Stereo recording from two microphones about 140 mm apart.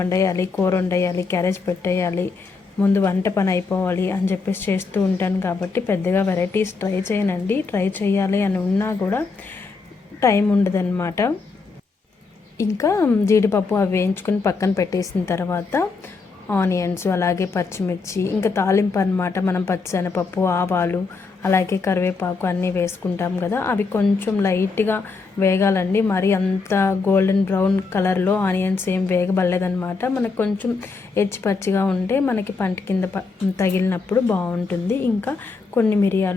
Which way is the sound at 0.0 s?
20° left (ahead or behind).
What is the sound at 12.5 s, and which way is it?
A woman's voice, 20° left (ahead or behind).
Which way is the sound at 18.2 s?
20° left (ahead or behind).